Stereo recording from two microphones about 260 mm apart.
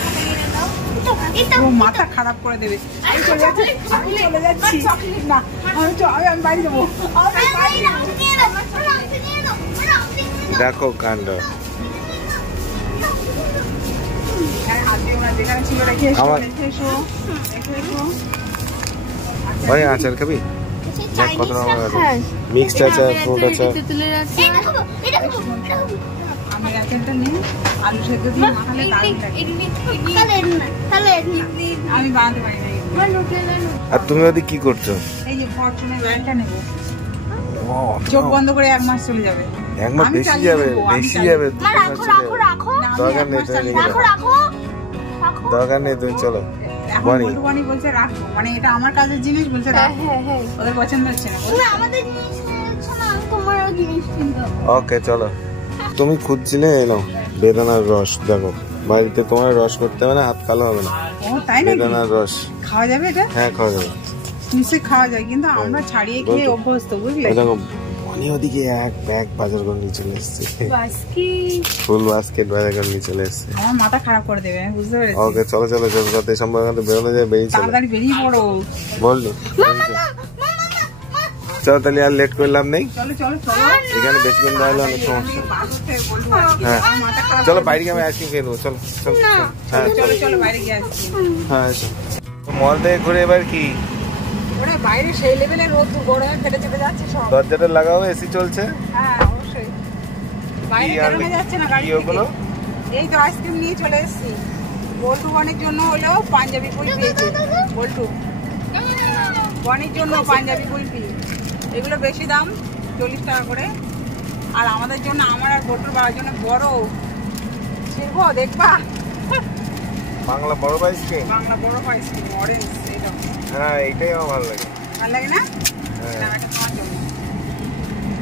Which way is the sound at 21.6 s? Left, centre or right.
Centre.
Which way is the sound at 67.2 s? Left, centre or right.
Centre.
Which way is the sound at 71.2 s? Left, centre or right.
Left.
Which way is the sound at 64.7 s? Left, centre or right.
Centre.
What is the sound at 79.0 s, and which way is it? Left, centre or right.
Speech, centre.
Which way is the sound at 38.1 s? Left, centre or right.
Centre.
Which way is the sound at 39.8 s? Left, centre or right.
Centre.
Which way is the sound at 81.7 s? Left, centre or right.
Centre.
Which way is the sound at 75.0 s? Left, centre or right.
Centre.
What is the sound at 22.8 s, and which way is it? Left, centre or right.
Speech, left.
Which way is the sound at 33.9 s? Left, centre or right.
Centre.